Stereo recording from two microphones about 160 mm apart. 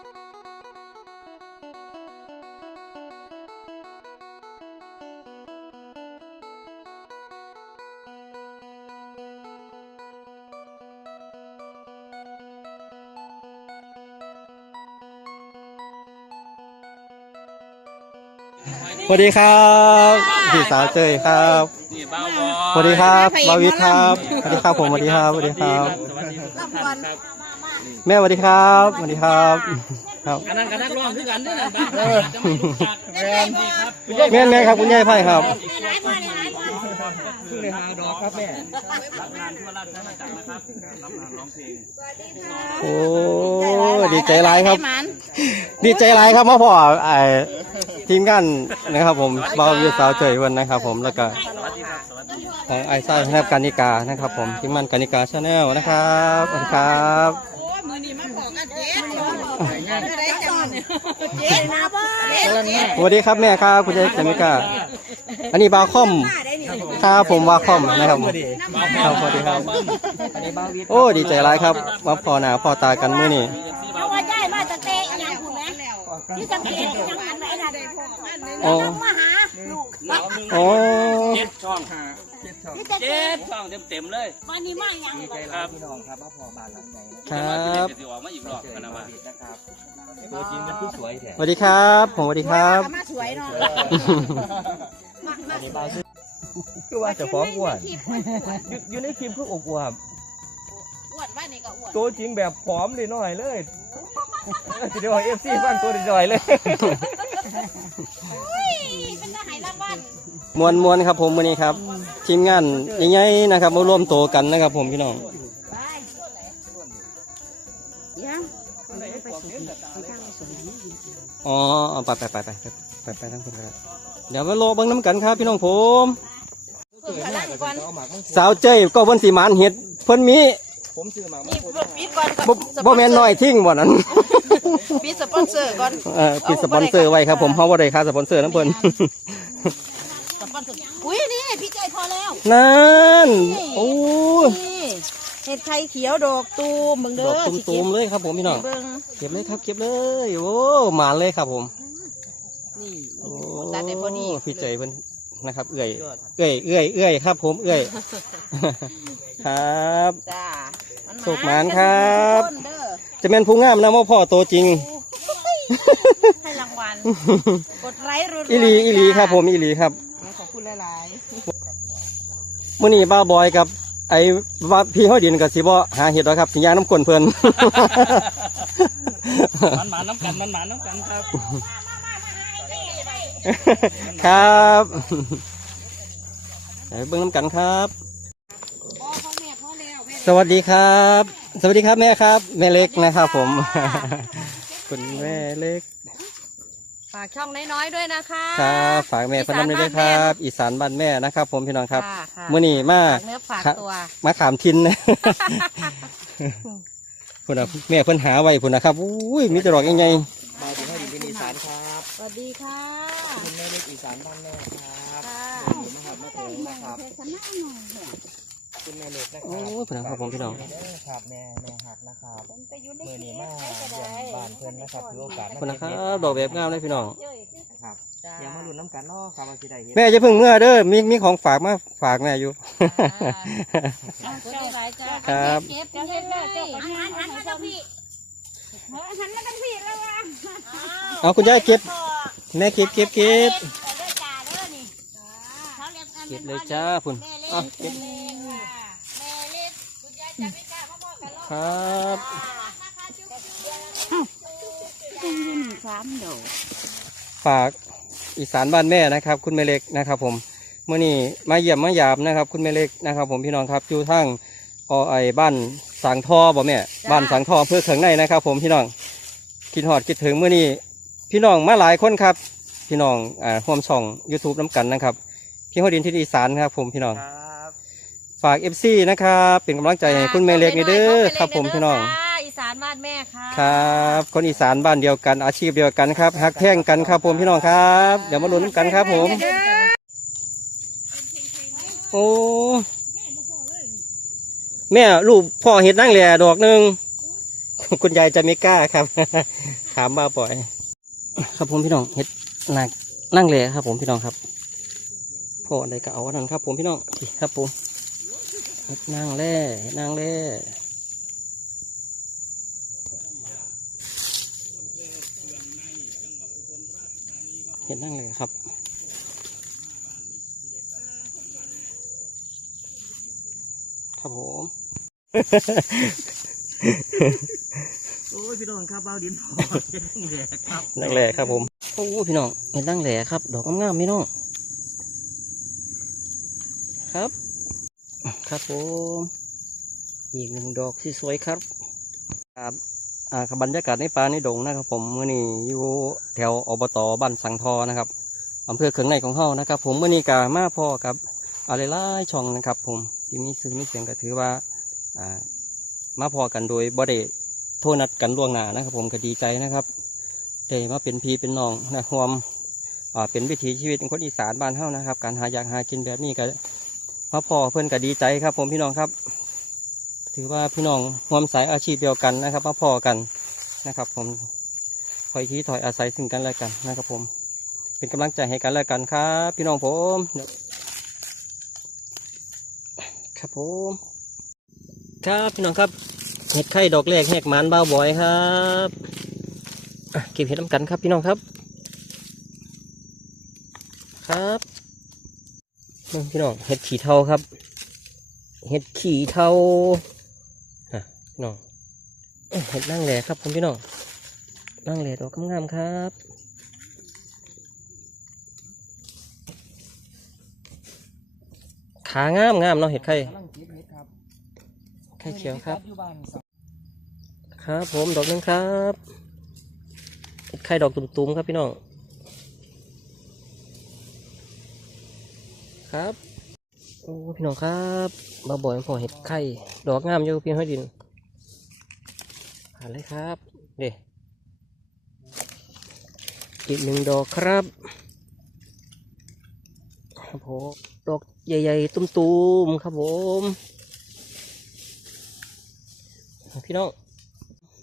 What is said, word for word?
สวัสดีครับพี่สาวเจยครับสวัสดีครับบาวิทครับสวัสดีครับผมสวัสดีครับสวัสดีครับแม่สวัสดีครับสวัสดีครับครับอันนั้นกับนักร้องคือกันด้วยนะแม่แม่ครับคุณยายไพ่ครับคือเลยหาดอกครับแม่รับงานทั่วราชอาณาจักรนะครับรับงานร้องเพลงโอ้ดีใจร้ายครับดีใจร้ายครับพ่อพ่อไอทีมงานนะครับผมบาววิสาวเจยวันนะครับผมแล้วก็ของไอซ่าแนบกานิกานะครับผมทีมงานกานิกาชาแนลนะครับสวัสดีครับสวัสดีครับแม่ครับคุณยายกานิกาอันนี้บาวคอมครับผมบาวคอมนะครับครับสวัสดีครับโอ้ดีใจร้ายครับมาพอหนาพอตากันมื้อนี้ที่สังเกตยังหันไปนะโอ้มาหาลูกโอ้เจ็ดช่องเจ็ดช่องเต็มเต็มเลยวันนี้มาอย่างดีใจครับพี่น้องครับมาพอบานหลังใหญ่ครับจะออกมาอีกรอบกันนะมานะครับตัวจริงมันสวยแท้สวัสดีครับผมสวัสดีครับมาสวยเนาะคือว่าจะฟ้องอ้วนอยู่ในคลิปคืออบอวบอ้วนว่านี่ก็อ้วนตัวจริงแบบผอมเลยหน่อยเลยจะได้ว่าเอฟซีฟังตัวจ่อยเลยมวนมวนครับผมวันนี้ครับทีมงานใหญ่ๆนะครับมาร่วมโตกันนะครับผมพี่น้องอ๋อไปไปไปไปไปไปทั้งคนเลยเดี๋ยวมาโลบังน้ำกันครับพี่น้องผมสาวเจ้ยก็เพิ่นสีมันเห็ดเพิ่นมีผมซื้อมาปิดก่อนบ่แม่นน้อยทิ้งบ่นั้นปิดสปอนเซอร์ก่อนเออปิดสปอนเซอร์ไว้ครับผมเฮาบ่ได้ค่าสปอนเซอร์น้ำเพิ่นสปอนเซอร์อุ้ยนี่พี่ใจพอแล้วนั่นโอ้เห็ดไข่เขียวดอกตูมเบิ่งเด้อดอกตูมๆเลยครับผมพี่น้องเก็บเลยครับเก็บเลยโอ้หมานเลยครับผมนี่โอ้ตัดได้พอดีพี่ใจเพิ่นนะครับเอื้อยเอื้อยเอื้อยเอื้อยครับผมเอื้อยครับสุกหมานครับจะเป็นผู้งามนะพ่อพ่อโตจริงให้รางวัลกดไลค์รัวๆอีหลีอีหลีครับผมอีหลีครับขอบคุณหลายๆมื้อนี้บ้าบอยกับไอ้พี่ห้อยดินกับสิบ่หาเห็ดแล้วครับสิยาน้ำก้นเพิ่นมันหมาน้ำกันมันหมาน้ำกันครับครับเบิ่งน้ำกันครับสวัสดีครับสวัสดีครับแม่ครับแม่เล็กนะครับผมคุณแม่เล็กฝากช่องน้อยๆด้วยนะคะครับฝากแม่พนมด้วยครับอีสานบ้านแม่นะครับผมพี่น้องครับมื้อนี้มาเนื้อฝากตัวมาขามทินนะคุณนะแม่เพิ่นหาไว้คุณนะครับอุ้ยมีแต่ดอกยังไงมาถึงให้ดินอีสานครับสวัสดีค่ะคุณแม่เล็กอีสานบ้านแม่ครับมาหัดมาถึงนะครับคุณแม่เล็กนะครับโอ้พี่น้องครับผมพี่น้องครับแม่แม่หักนะครับเมื่อนี้มาบ้านเพื่อนนะครับถือโอกาสคุณนะครับดอกแบบงามเลยพี่น้องครับอย่ามาหลุดน้ำกันเนาะครับว่าสิได้แม่จะพึ่งเมื่อเด้อมีมีของฝากมาฝากแม่อยู่ครับเก็บเก็บเก็บ หันมาทางพี่แล้ววะเอาคุณยายเก็บแม่เก็บเก็บเก็บเก็บเลยจ้าพุ่นเอาเก็บครับฝากอีสานบ้านแม่นะครับคุณแม่เล็กนะครับผมเมื่อนี้มาเยี่ยมมาหยาบนะครับคุณแม่เล็กนะครับผมพี่น้องครับอยู่ทางพอไอ้บ้านสังทอบ่แม่บ้านสังทอเพื่อเขื่องในนะครับผมพี่น้องคิดหอดคิดถึงเมื่อนี้พี่น้องมาหลายคนครับพี่น้องอ่าร่วมช่อง ยูทูบ น้ำกันนะครับพี่ฮอดินที่อีสานครับผมพี่น้องฝาก เอฟ ซี นะครับเป็นกำลังใจให้คุณแม่เล็กนี่เด้อครับผมพี่น้องอีสานบ้านแม่ค่ะครับคนอีสานบ้านเดียวกันอาชีพเดียวกันครับฮักแท่งกันครับผมพี่น้องครับเดี๋ยวมาลุ้นกันครับผมโอ้แม่ลูกพ่อเห็ดนั่งแหล่ดอกหนึ่งคุณยายจะไม่กล้าครับถามมาปล่อยครับผมพี่น้องเห็ดหนักนั่งแหล่ครับผมพี่น้องครับพ่ออะไรก็เอาอันนั้นครับผมพี่น้องครับผมเห็ดนั่งแหล่เห็ดนั่งแหล่เห็ดนั่งแหล่ครับครับผมโอ้ยพี่น้องครับเบาดินพอนั่งแหล่ครับนั่งแหล่ครับผมโอ้พี่น้องเห็นนั่งแหล่ครับดอกงามๆพี่น้องครับครับผมอีกหนึ่งดอกที่สวยครับครับอ่าบรรยากาศในป่าในดงนะครับผมเมื่อนี้อยู่แถวอบต.บ้านสังทอนะครับอำเภอเขื่องในของเฮานะครับผมเมื่อนี้กามาพ่อกับอะไรล่ายช่องนะครับผมที่มีซื้อมีเสียงก็ถือว่าอ่ามาพอกันโดยบ่ได้โทรนัดกันล่วงหน้านะครับผมก็ดีใจนะครับได้มาเป็นพี่เป็นน้องนะความอ่าเป็นวิถีชีวิตของคนอีสานบ้านเฮานะครับการหาอยากหากินแบบนี้ก็มาพอเพื่อนก็ดีใจครับผมพี่น้องครับถือว่าพี่น้องความสายอาชีพเดียวกันนะครับมาพอกันนะครับผมคอยที่ถอยอาศัยซึ่งกันและกันนะครับผมเป็นกำลังใจให้กันและกันครับพี่น้องผมครับผมครับพี่น้องครับเห็ดไข่ดอกแรกแหกหมานเบาบ่อยครับเก็บเห็ดน้ำกันครับพี่น้องครับครับพี่น้องเห็ดขี่เทาครับเห็ดขี่เทาพี่น้องเห็ดนั่งแหล่ครับผมพี่น้องนั่งแหล่ดอกงามๆครับขางามงามเนาะเห็ดไข่ไข่เขียวครับครับผมดอกนึงครับเห็ดไข่ดอกตุ่มๆครับพี่น้องครับโอ้พี่น้องครับมาบ่อยพอเห็ดไข่ดอกงามอยู่พี่ห้อยดินผ่านเลยครับเด็อีกหนึ่งดอกครับครับผมดอกใหญ่ๆตุ้มๆครับผมพี่น้อง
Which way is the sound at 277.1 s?
15° right (ahead or behind).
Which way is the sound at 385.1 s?
40° left (ahead or behind).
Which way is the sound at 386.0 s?
15° right (ahead or behind).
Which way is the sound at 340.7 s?
5° left (ahead or behind).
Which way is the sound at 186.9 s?
25° left (ahead or behind).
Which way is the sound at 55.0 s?
40° left (ahead or behind).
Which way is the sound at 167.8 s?
10° right (ahead or behind).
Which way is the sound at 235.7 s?
30° right (ahead or behind).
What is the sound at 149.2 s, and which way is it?
Speech, 30° left (ahead or behind).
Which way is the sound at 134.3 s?
25° left (ahead or behind).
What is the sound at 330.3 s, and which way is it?
Speech, 20° left (ahead or behind).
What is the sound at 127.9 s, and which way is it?
Speech, 20° left (ahead or behind).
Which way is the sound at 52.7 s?
50° left (ahead or behind).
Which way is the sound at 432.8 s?
5° left (ahead or behind).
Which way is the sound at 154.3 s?
25° left (ahead or behind).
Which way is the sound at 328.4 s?
20° left (ahead or behind).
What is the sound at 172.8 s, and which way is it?
Speech, 20° left (ahead or behind).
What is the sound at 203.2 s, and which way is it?
Speech, 10° right (ahead or behind).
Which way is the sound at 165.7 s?
25° left (ahead or behind).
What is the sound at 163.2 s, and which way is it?
Speech, 20° left (ahead or behind).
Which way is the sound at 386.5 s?
30° left (ahead or behind).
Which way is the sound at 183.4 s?
Centre (ahead or behind).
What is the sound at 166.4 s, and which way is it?
Speech, 15° right (ahead or behind).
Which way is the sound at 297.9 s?
20° left (ahead or behind).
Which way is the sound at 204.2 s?
20° left (ahead or behind).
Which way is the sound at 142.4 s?
25° left (ahead or behind).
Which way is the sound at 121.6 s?
25° left (ahead or behind).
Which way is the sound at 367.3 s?
15° left (ahead or behind).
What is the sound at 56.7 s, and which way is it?
Speech, 15° left (ahead or behind).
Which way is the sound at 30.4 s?
70° right (ahead or behind).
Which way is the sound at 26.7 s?
60° right (ahead or behind).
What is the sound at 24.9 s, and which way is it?
Cricket, 20° left (ahead or behind).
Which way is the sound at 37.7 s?
75° left (ahead or behind).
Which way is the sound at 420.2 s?
5° right (ahead or behind).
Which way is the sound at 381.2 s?
15° right (ahead or behind).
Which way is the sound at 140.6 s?
Centre (ahead or behind).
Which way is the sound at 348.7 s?
15° left (ahead or behind).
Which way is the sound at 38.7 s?
25° left (ahead or behind).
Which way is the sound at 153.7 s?
5° right (ahead or behind).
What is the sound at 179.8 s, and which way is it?
Speech, 30° right (ahead or behind).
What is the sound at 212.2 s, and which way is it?
A child's voice, 30° right (ahead or behind).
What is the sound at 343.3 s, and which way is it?
Cricket, 15° left (ahead or behind).